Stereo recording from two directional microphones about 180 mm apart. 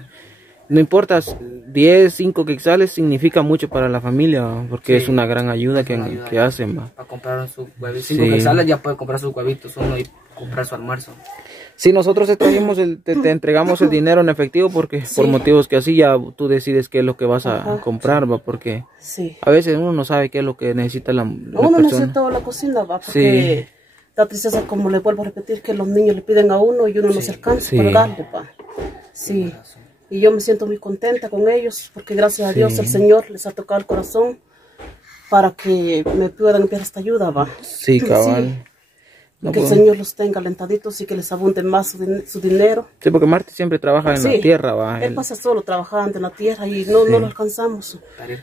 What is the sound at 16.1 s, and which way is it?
Speech, 10° right (ahead or behind).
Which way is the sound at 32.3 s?
15° right (ahead or behind).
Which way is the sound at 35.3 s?
20° right (ahead or behind).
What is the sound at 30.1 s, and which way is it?
Speech, 20° right (ahead or behind).